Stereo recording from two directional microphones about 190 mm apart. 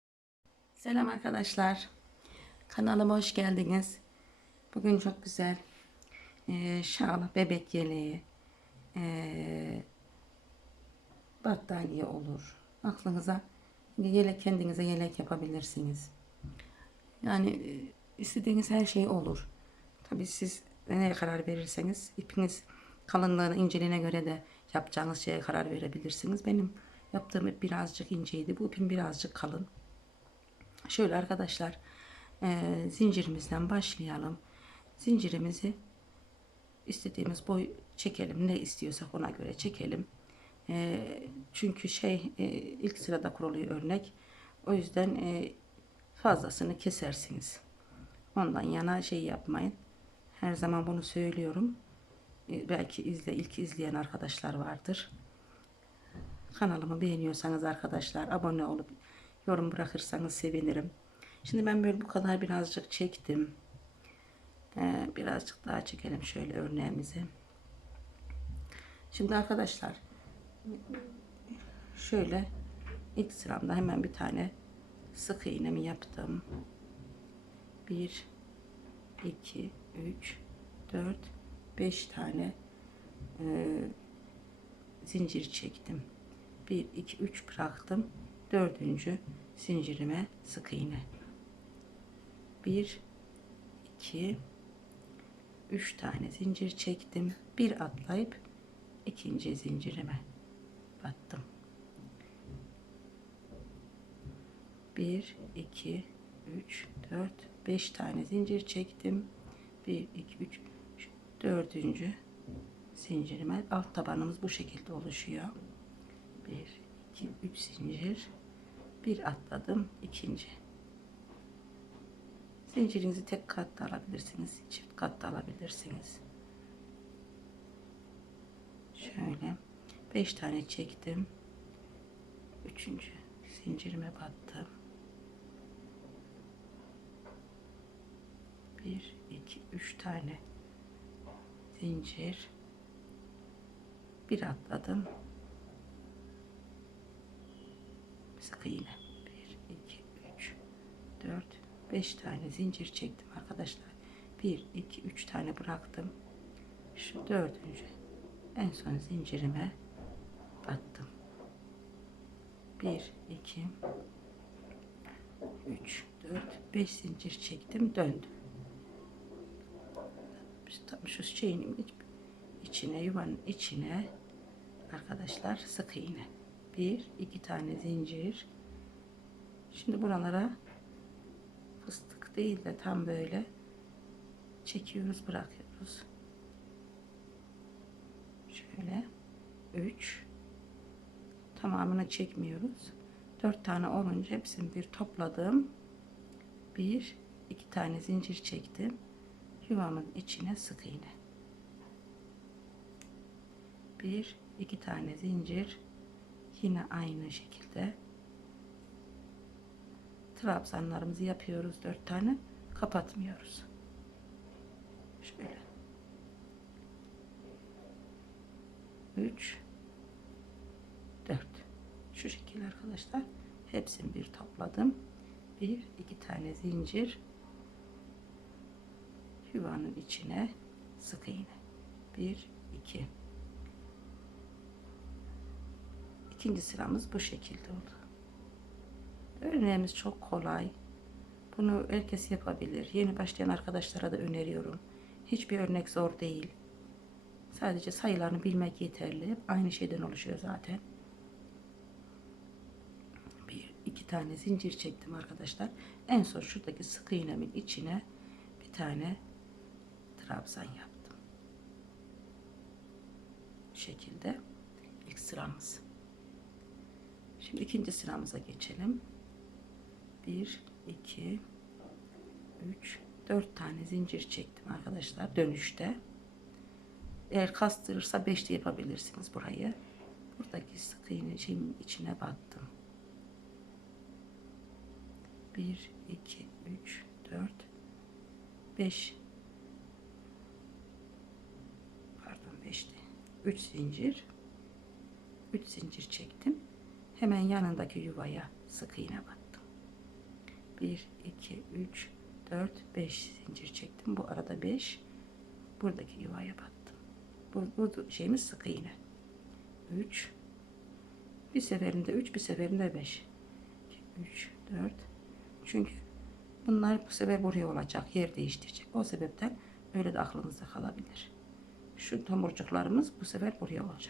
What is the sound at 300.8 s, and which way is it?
Speech, 5° right (ahead or behind).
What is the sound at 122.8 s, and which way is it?
A woman's voice, 5° right (ahead or behind).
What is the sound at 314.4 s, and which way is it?
Speech, 10° right (ahead or behind).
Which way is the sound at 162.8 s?
5° right (ahead or behind).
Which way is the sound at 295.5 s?
10° right (ahead or behind).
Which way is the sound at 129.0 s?
5° right (ahead or behind).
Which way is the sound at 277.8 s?
5° right (ahead or behind).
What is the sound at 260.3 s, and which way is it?
Speech, 5° right (ahead or behind).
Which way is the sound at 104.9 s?
5° right (ahead or behind).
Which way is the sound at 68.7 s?
5° right (ahead or behind).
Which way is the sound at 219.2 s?
5° right (ahead or behind).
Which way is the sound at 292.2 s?
10° right (ahead or behind).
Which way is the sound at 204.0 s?
5° right (ahead or behind).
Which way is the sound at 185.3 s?
5° right (ahead or behind).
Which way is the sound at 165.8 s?
5° right (ahead or behind).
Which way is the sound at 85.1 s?
5° right (ahead or behind).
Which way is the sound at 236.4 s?
5° right (ahead or behind).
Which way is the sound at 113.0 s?
5° right (ahead or behind).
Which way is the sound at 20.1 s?
Centre (ahead or behind).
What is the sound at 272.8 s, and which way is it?
Speech, 10° right (ahead or behind).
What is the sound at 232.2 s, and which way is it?
Speech, 5° right (ahead or behind).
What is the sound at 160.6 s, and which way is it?
Whispering, 5° right (ahead or behind).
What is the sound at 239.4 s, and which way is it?
Speech, 5° right (ahead or behind).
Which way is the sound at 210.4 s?
5° right (ahead or behind).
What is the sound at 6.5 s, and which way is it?
Speech, 5° right (ahead or behind).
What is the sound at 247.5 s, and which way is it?
Speech, 5° right (ahead or behind).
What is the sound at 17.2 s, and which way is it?
Speech, 5° right (ahead or behind).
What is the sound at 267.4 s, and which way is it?
Speech, 5° right (ahead or behind).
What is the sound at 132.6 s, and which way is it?
A woman's voice, 5° right (ahead or behind).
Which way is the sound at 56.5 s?
5° right (ahead or behind).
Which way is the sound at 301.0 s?
10° right (ahead or behind).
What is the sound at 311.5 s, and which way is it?
Speech, 5° right (ahead or behind).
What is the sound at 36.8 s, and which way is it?
Speech, 5° right (ahead or behind).